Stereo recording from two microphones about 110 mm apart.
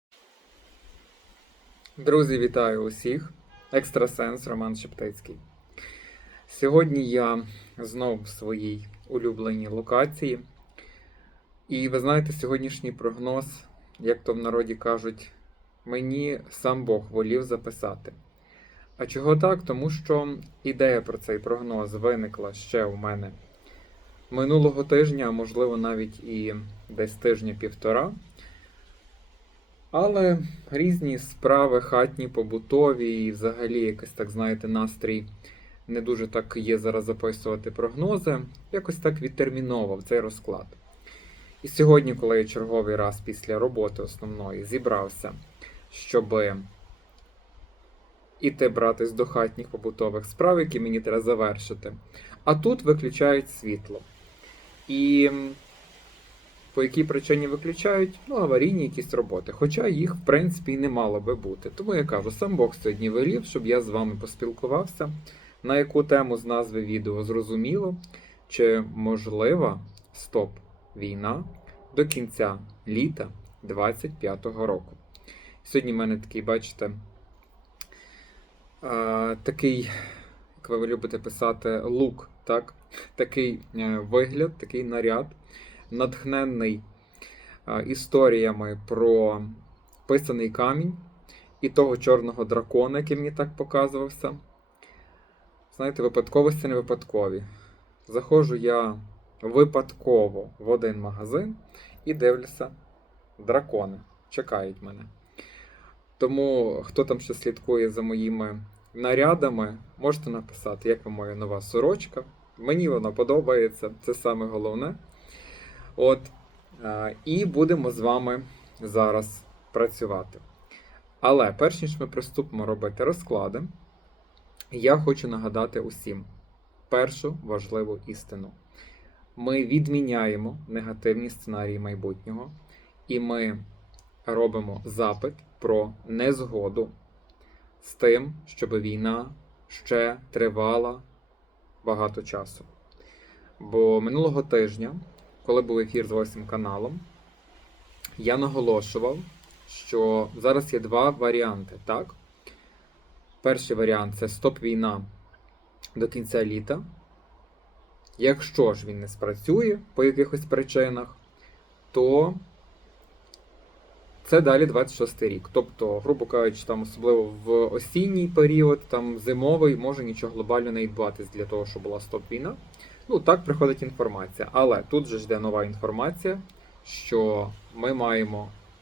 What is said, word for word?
Друзі, вітаю усіх! Екстрасенс Роман Шептицький. Сьогодні я знов в своїй улюбленій локації. І ви знаєте, сьогоднішній прогноз, як то в народі кажуть, мені сам Бог волів записати. А чого так? Тому що ідея про цей прогноз виникла ще у мене минулого тижня, а можливо навіть і десь тижня-півтора. Але різні справи, хатні, побутові і взагалі якось, так знаєте, настрій не дуже так є зараз записувати прогнози. Якось так відтермінував цей розклад. І сьогодні, коли я черговий раз після роботи основної зібрався, щоб іти братись до хатніх побутових справ, які мені треба завершити, а тут виключають світло. І по якій причині виключають? Ну, аварійні якісь роботи. Хоча їх, в принципі, і не мало би бути. Тому я кажу, сам Бог сьогодні велів, щоб я з вами поспілкувався. На яку тему з назви відео зрозуміло, чи можлива стоп-війна до кінця літа двадцять п'ятого року. Сьогодні в мене такий, бачите, а, такий, як ви любите писати, лук, так? Такий вигляд, такий наряд, натхненний а, історіями про писаний камінь і того чорного дракона, який мені так показувався. Знаєте, випадковості не випадкові. Заходжу я випадково в один магазин і дивлюся, дракони чекають мене. Тому, хто там ще слідкує за моїми нарядами, можете написати, як вам моя нова сорочка. Мені вона подобається, це саме головне. От, і будемо з вами зараз працювати. Але перш ніж ми приступимо робити розклади, я хочу нагадати усім першу важливу істину. Ми відміняємо негативні сценарії майбутнього, і ми робимо запит про незгоду з тим, щоб війна ще тривала багато часу. Бо минулого тижня, коли був ефір з восьмим каналом, я наголошував, що зараз є два варіанти, так? Перший варіант – це стоп-війна до кінця літа. Якщо ж він не спрацює по якихось причинах, то це далі двадцять шостий рік. Тобто, грубо кажучи, там особливо в осінній період, там зимовий, може нічого глобально не відбуватись для того, щоб була стоп-війна. Ну, так приходить інформація. Але тут же йде нова інформація, що ми маємо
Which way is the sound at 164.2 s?
45° left (ahead or behind).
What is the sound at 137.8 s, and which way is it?
Speech, 45° left (ahead or behind).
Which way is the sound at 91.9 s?
40° left (ahead or behind).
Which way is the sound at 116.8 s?
45° left (ahead or behind).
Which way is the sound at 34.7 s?
45° left (ahead or behind).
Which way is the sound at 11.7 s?
45° left (ahead or behind).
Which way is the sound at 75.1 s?
45° left (ahead or behind).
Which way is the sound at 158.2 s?
45° left (ahead or behind).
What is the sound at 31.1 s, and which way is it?
Speech, 45° left (ahead or behind).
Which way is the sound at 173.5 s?
40° left (ahead or behind).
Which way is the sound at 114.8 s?
45° left (ahead or behind).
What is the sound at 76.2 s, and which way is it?
Speech, 45° left (ahead or behind).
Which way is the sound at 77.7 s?
45° left (ahead or behind).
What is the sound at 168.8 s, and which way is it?
Speech, 45° right (ahead or behind).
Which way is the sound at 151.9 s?
45° left (ahead or behind).